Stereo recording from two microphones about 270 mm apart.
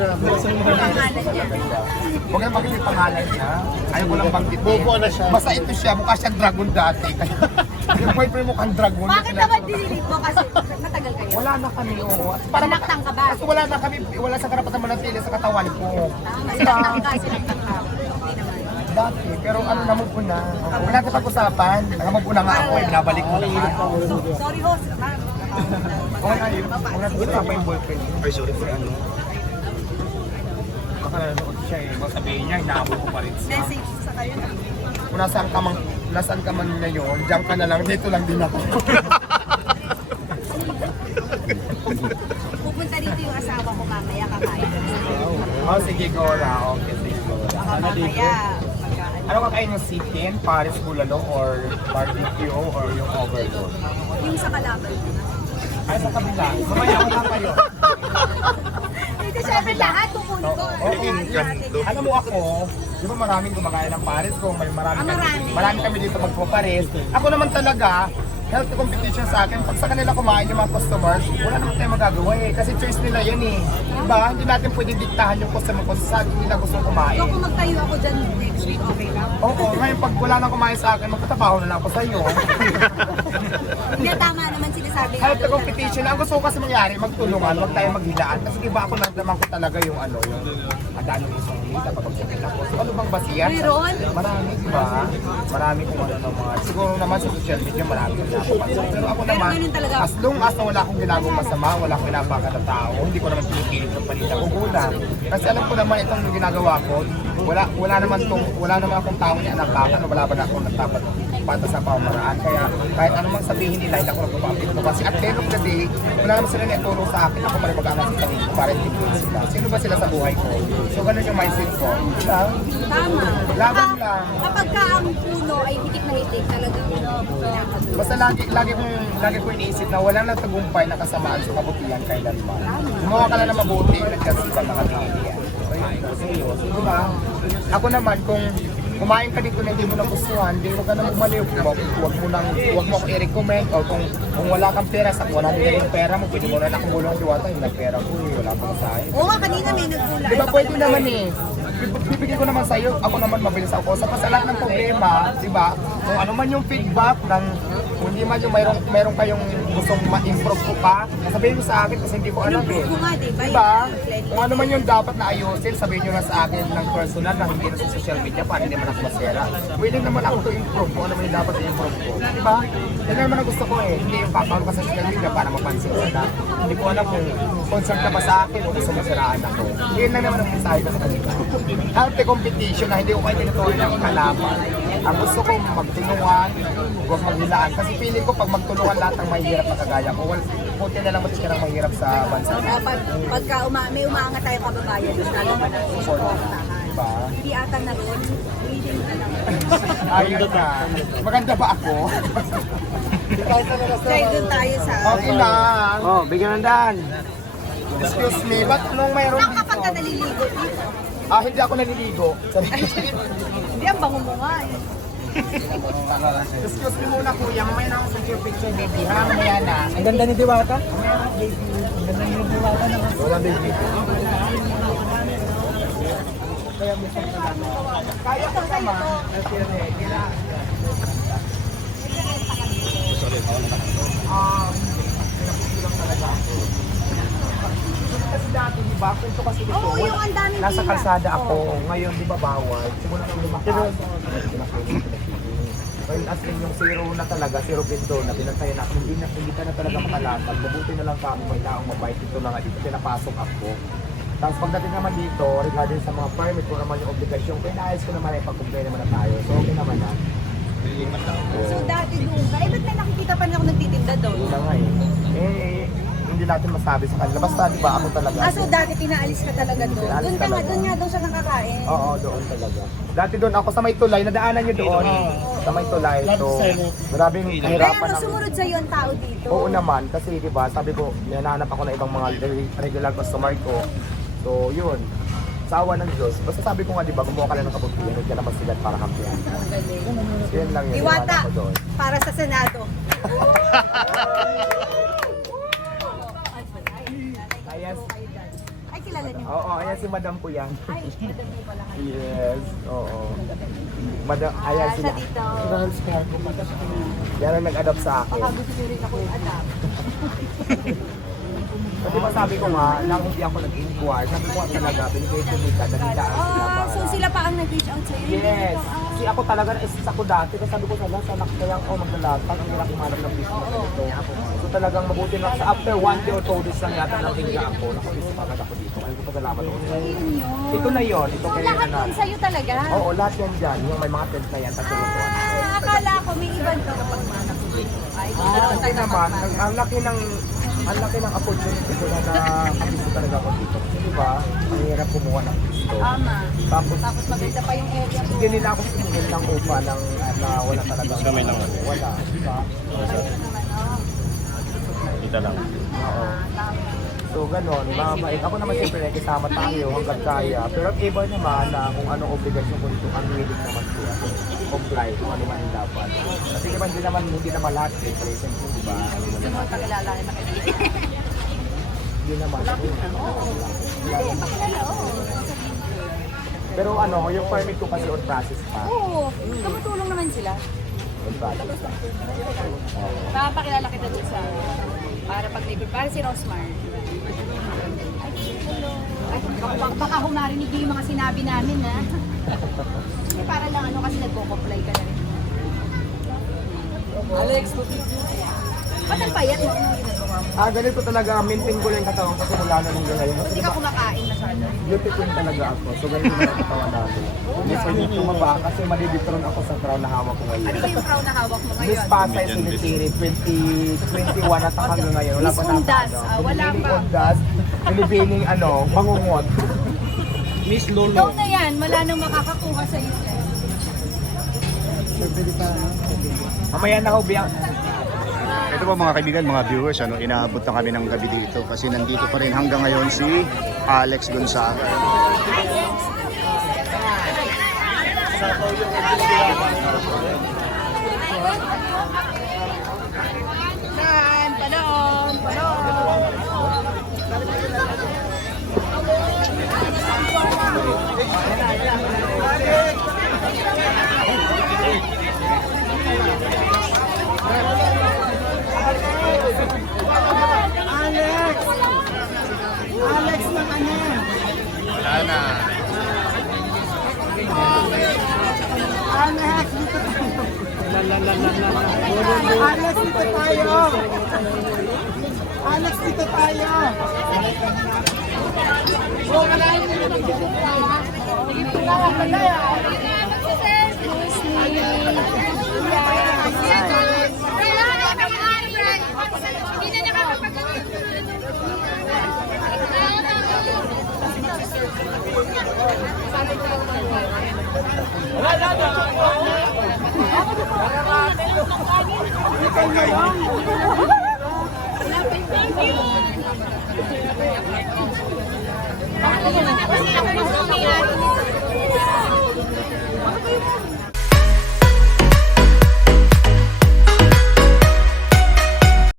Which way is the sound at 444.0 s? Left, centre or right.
Left.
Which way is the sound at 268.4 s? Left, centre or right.
Centre.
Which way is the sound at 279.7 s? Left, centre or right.
Centre.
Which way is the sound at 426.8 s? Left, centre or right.
Centre.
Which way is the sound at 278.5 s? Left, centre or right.
Centre.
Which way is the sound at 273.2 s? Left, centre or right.
Centre.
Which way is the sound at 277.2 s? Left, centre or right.
Centre.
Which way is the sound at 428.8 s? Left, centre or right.
Centre.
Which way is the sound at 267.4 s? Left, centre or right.
Centre.